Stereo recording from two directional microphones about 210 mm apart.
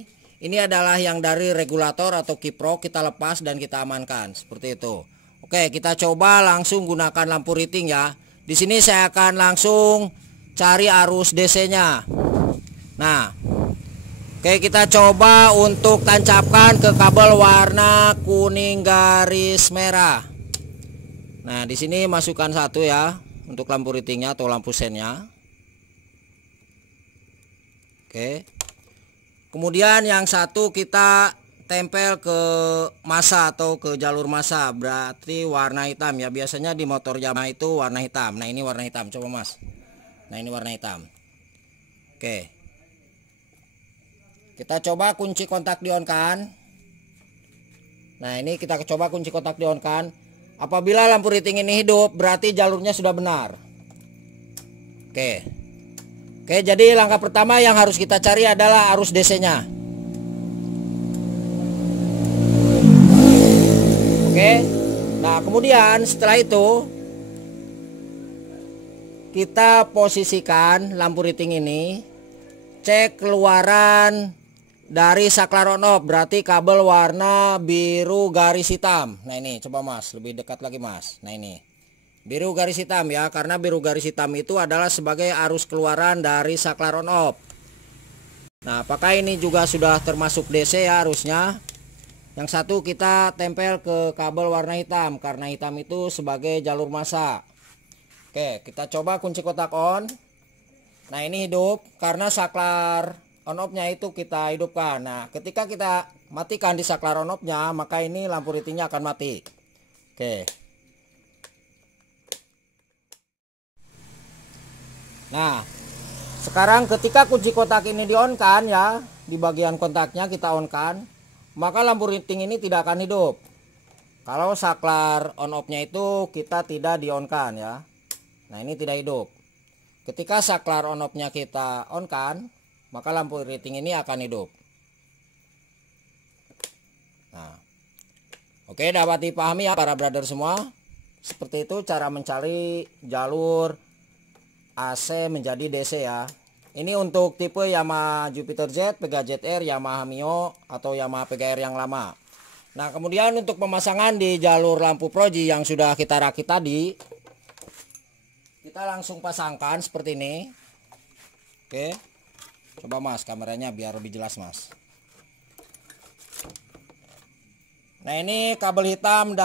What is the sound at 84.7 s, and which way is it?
Speech, 45° right (ahead or behind).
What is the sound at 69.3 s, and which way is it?
Speech, 35° right (ahead or behind).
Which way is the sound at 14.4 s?
50° right (ahead or behind).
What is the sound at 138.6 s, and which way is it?
Speech, 35° right (ahead or behind).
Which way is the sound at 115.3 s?
30° right (ahead or behind).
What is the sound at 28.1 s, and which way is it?
Speech, 40° right (ahead or behind).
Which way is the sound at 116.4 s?
15° right (ahead or behind).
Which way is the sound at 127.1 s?
10° right (ahead or behind).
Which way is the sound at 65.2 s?
35° right (ahead or behind).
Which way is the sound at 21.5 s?
40° right (ahead or behind).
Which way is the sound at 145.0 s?
15° right (ahead or behind).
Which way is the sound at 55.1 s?
40° right (ahead or behind).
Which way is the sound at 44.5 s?
35° right (ahead or behind).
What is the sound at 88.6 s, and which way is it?
Speech, 35° right (ahead or behind).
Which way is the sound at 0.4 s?
40° right (ahead or behind).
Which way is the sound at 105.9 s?
25° right (ahead or behind).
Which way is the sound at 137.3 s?
25° right (ahead or behind).